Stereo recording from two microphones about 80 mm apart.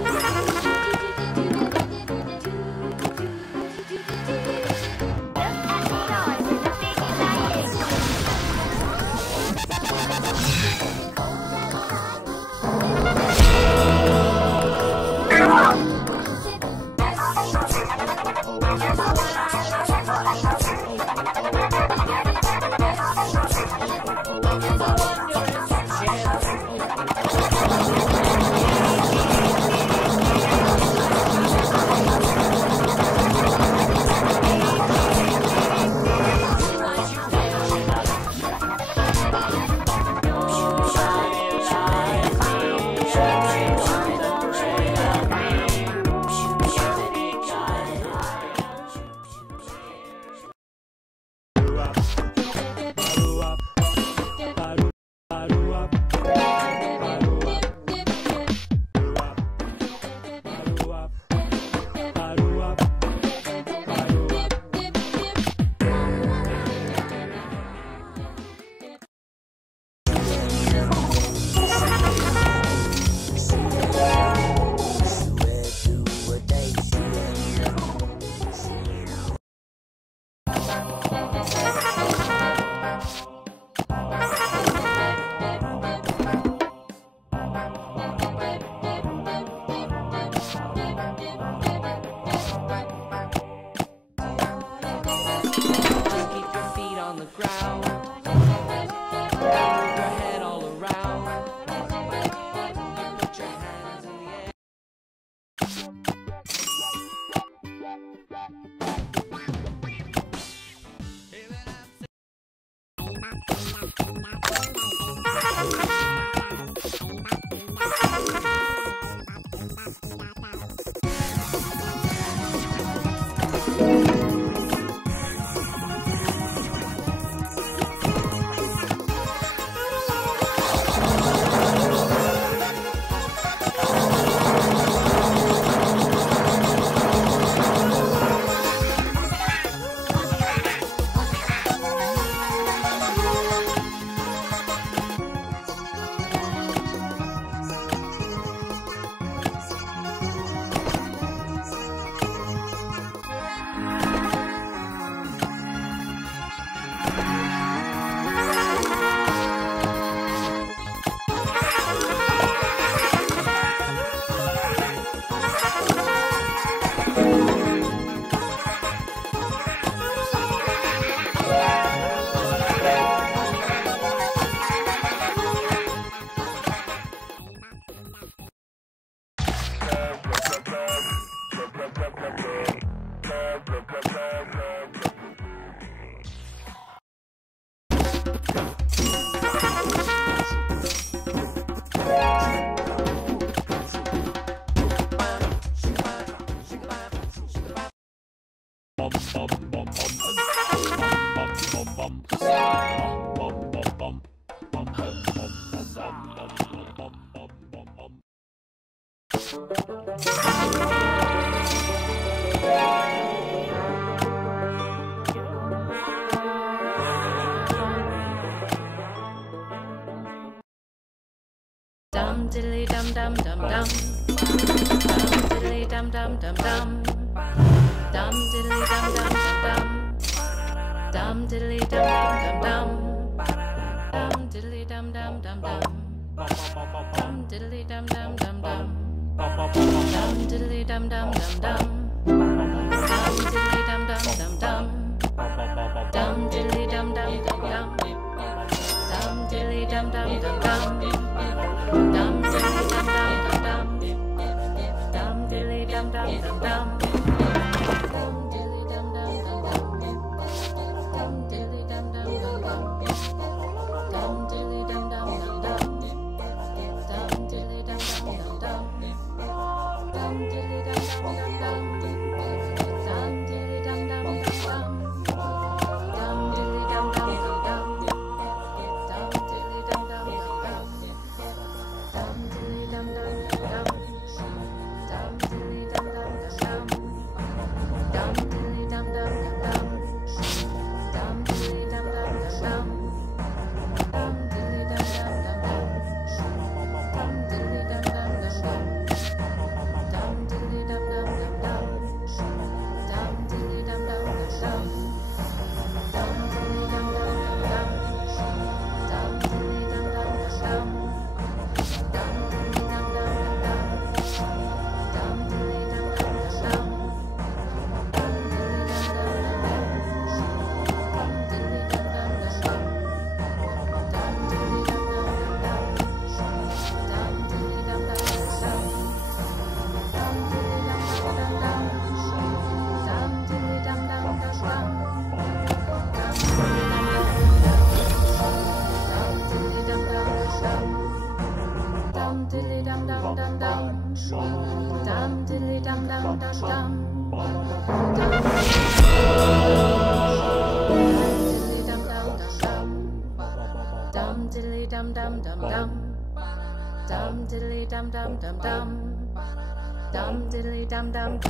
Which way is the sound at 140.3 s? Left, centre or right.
Centre.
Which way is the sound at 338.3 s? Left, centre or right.
Right.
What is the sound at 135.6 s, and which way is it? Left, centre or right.
Music, centre.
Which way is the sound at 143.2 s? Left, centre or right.
Centre.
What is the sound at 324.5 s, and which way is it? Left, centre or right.
Music, right.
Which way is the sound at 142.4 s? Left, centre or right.
Right.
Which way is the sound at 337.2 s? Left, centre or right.
Right.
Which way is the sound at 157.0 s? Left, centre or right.
Centre.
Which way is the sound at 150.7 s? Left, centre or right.
Centre.